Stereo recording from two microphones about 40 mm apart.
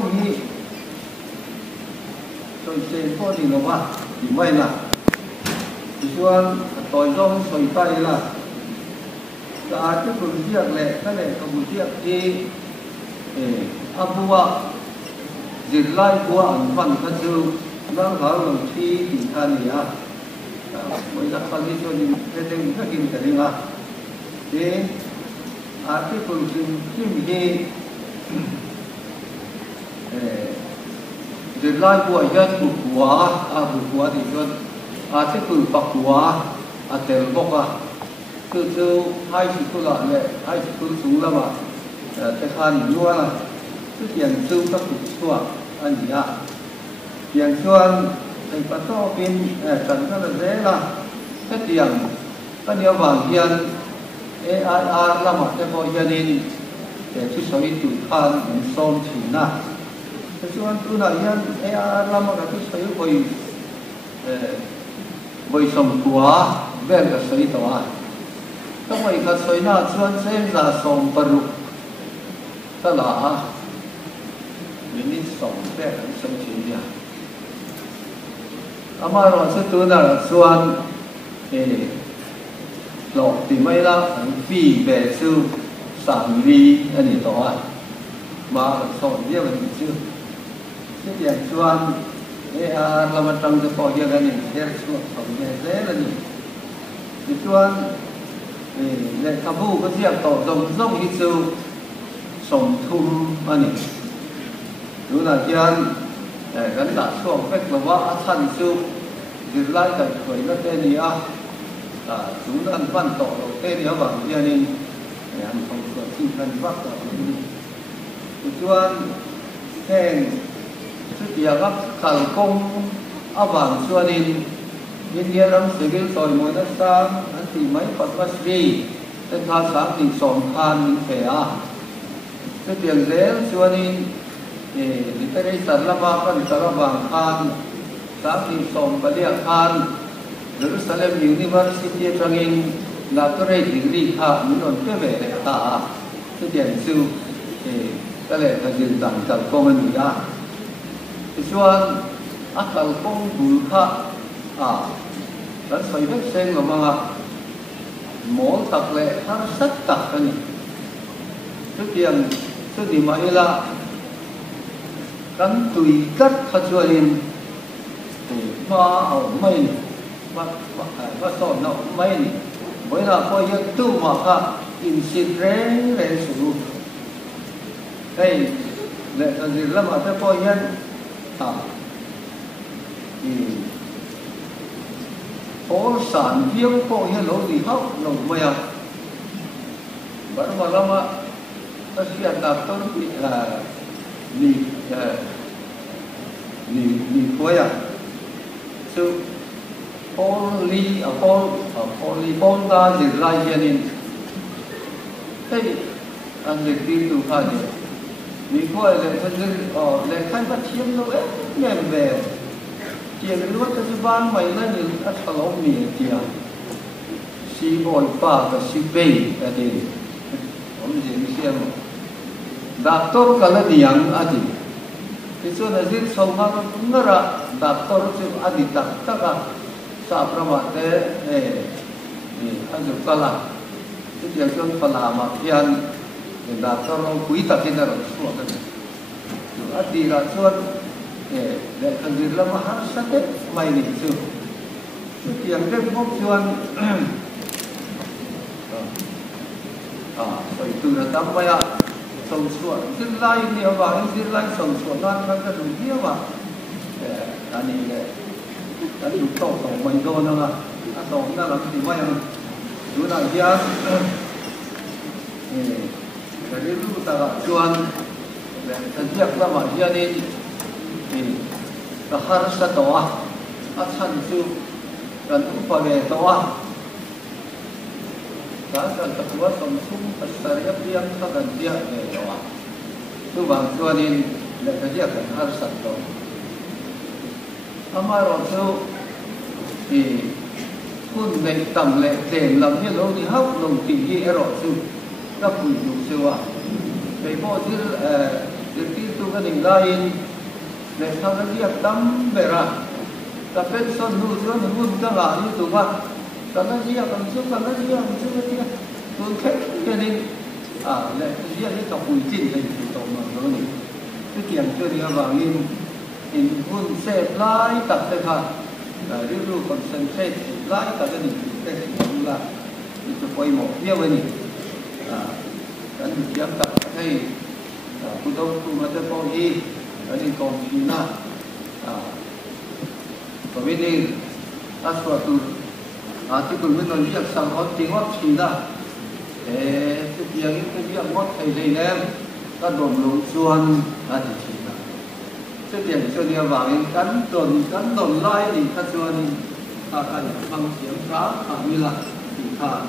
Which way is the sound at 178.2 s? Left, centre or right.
Left.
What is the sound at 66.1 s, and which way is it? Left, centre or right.
A man's voice, centre.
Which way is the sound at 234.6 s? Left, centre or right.
Centre.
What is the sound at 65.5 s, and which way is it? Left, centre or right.
A man's voice, centre.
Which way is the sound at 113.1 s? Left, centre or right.
Centre.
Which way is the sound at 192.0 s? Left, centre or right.
Left.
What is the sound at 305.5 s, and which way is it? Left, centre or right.
A man's voice, centre.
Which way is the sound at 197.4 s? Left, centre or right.
Centre.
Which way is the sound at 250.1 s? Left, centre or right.
Centre.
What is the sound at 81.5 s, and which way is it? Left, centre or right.
Speech, centre.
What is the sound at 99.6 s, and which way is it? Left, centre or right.
Speech, left.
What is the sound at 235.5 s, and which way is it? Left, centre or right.
A man's voice, left.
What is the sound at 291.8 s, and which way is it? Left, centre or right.
A man's voice, left.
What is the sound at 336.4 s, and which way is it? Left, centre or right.
Speech, centre.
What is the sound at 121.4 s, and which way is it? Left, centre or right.
A man's voice, centre.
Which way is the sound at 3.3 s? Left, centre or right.
Centre.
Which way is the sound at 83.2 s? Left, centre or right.
Centre.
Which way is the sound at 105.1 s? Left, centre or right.
Left.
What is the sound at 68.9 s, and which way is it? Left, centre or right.
A man's voice, centre.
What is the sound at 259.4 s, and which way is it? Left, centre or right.
A man's voice, left.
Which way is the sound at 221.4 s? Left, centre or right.
Centre.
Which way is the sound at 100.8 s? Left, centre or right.
Centre.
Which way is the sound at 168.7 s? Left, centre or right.
Centre.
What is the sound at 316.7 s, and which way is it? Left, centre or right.
A man's voice, centre.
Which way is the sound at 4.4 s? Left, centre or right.
Left.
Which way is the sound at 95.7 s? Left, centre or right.
Centre.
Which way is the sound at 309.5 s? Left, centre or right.
Left.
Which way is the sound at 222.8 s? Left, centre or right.
Left.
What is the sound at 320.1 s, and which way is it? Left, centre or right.
A man's voice, centre.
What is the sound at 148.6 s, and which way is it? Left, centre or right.
A man's voice, centre.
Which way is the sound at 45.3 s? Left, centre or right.
Centre.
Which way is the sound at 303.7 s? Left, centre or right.
Centre.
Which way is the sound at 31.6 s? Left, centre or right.
Left.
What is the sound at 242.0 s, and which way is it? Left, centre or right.
A man's voice, centre.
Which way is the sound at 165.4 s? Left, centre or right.
Left.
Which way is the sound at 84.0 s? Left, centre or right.
Centre.